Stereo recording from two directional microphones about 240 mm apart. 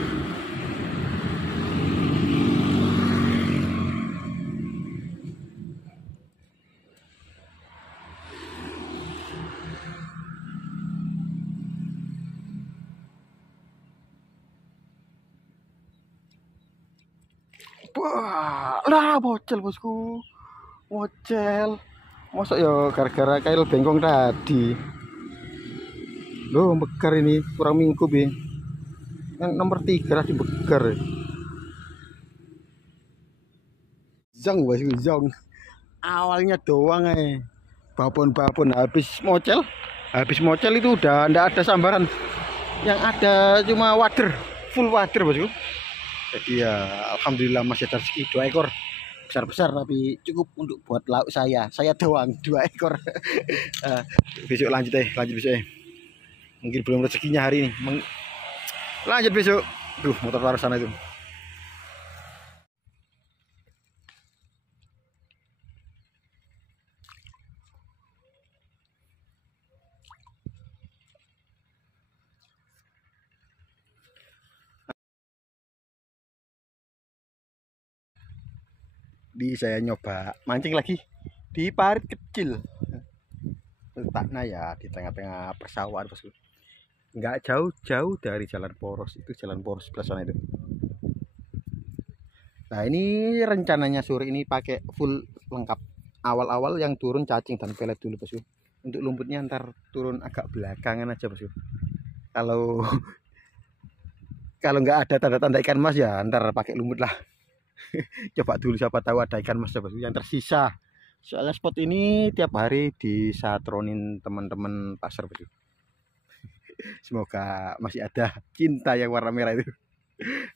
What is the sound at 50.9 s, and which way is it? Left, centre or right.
Speech, centre.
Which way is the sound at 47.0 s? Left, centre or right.
Centre.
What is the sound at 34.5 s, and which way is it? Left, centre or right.
Speech, centre.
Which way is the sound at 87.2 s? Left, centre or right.
Centre.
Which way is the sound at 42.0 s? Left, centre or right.
Left.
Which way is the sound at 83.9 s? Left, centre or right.
Centre.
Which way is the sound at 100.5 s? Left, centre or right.
Centre.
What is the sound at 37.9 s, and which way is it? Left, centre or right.
Speech, left.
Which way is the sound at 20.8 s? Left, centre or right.
Centre.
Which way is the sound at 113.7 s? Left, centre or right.
Centre.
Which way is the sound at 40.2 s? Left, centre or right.
Centre.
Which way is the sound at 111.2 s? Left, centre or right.
Right.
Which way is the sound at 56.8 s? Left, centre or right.
Centre.